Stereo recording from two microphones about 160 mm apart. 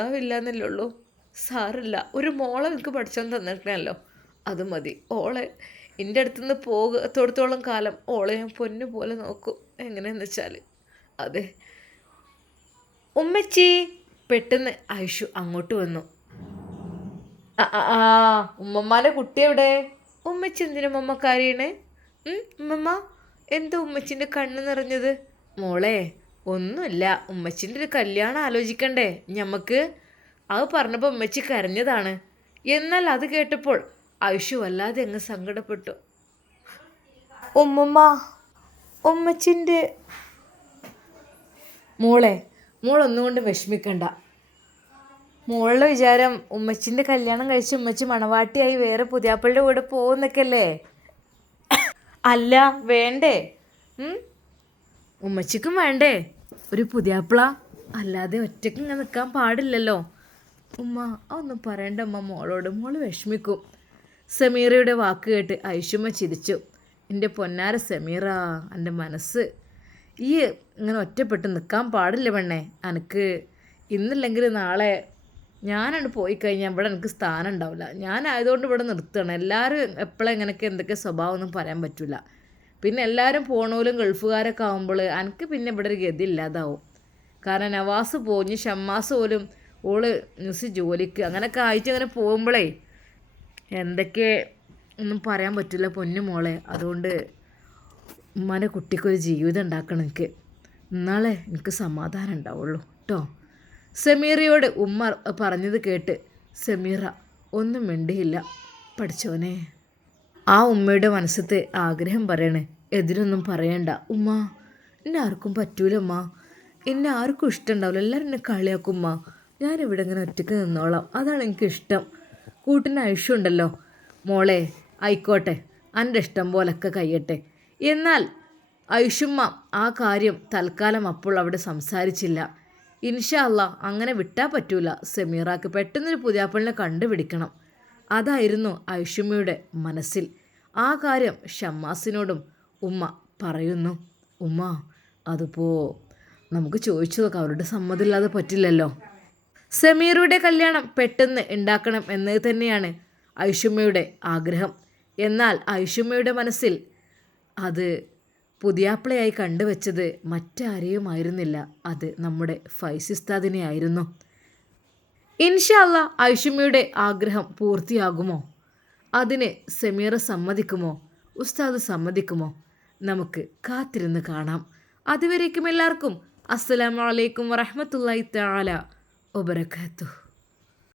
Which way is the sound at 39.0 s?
5° right (ahead or behind).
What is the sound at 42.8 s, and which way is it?
Speech, 25° right (ahead or behind).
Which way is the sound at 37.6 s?
10° right (ahead or behind).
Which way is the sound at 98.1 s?
Centre (ahead or behind).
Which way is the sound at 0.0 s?
5° left (ahead or behind).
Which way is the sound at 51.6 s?
10° left (ahead or behind).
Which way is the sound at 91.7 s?
15° right (ahead or behind).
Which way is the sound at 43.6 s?
30° right (ahead or behind).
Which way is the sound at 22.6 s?
Centre (ahead or behind).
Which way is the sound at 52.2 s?
Centre (ahead or behind).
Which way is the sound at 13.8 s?
50° right (ahead or behind).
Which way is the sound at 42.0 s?
20° right (ahead or behind).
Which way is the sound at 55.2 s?
5° right (ahead or behind).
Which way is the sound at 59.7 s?
10° right (ahead or behind).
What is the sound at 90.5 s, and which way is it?
Speech, 5° left (ahead or behind).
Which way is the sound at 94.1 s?
5° left (ahead or behind).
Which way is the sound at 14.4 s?
5° left (ahead or behind).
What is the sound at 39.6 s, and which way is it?
Speech, 20° right (ahead or behind).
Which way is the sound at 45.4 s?
25° right (ahead or behind).